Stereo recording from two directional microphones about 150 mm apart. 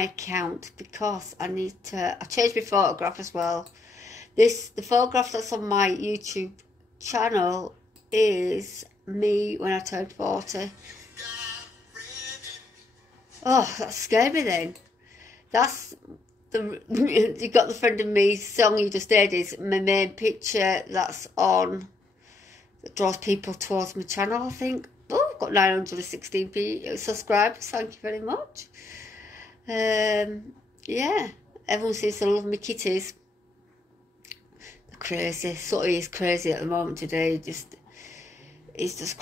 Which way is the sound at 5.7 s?
55° left (ahead or behind).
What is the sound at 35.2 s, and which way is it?
Speech, 20° right (ahead or behind).